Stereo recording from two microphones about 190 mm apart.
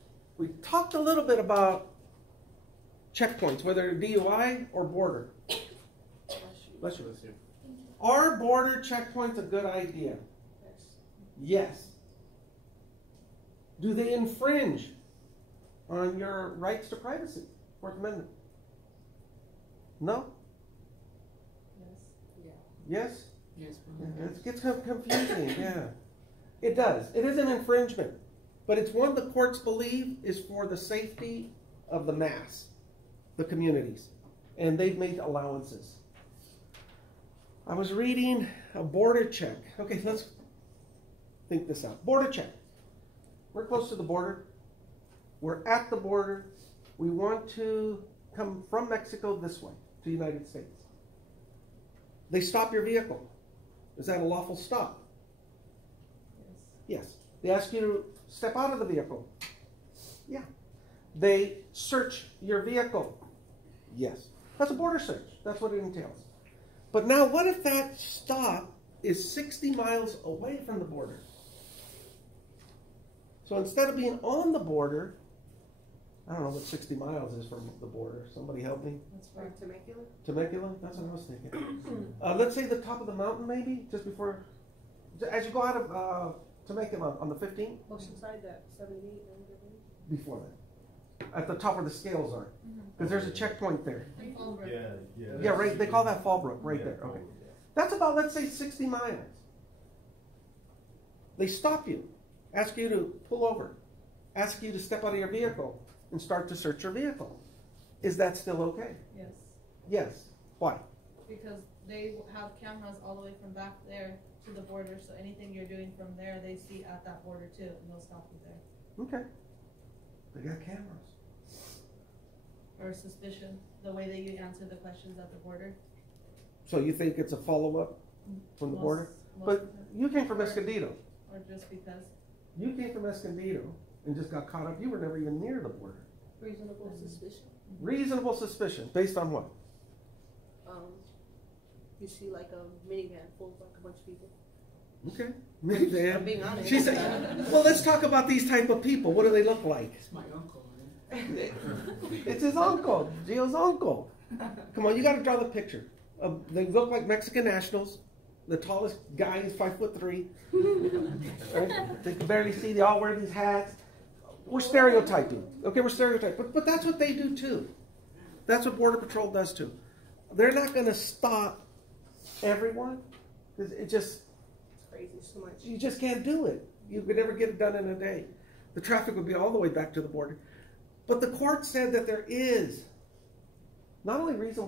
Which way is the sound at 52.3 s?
50° left (ahead or behind).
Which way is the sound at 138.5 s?
10° left (ahead or behind).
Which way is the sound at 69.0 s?
60° left (ahead or behind).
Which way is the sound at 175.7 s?
35° left (ahead or behind).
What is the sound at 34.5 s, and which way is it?
Speech, 25° left (ahead or behind).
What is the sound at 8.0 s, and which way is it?
Speech, 35° left (ahead or behind).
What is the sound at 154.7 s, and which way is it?
Speech, 45° left (ahead or behind).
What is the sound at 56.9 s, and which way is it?
Speech, 30° left (ahead or behind).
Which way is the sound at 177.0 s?
50° left (ahead or behind).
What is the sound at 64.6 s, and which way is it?
Speech, 20° left (ahead or behind).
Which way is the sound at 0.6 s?
15° right (ahead or behind).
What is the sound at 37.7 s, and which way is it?
Speech, 30° left (ahead or behind).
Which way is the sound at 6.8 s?
25° left (ahead or behind).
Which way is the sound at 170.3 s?
60° left (ahead or behind).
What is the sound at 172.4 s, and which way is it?
Speech, 25° left (ahead or behind).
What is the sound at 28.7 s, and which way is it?
Speech, 50° left (ahead or behind).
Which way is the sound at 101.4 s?
45° left (ahead or behind).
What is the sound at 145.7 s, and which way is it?
Speech, 65° left (ahead or behind).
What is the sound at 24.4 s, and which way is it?
Speech, 15° left (ahead or behind).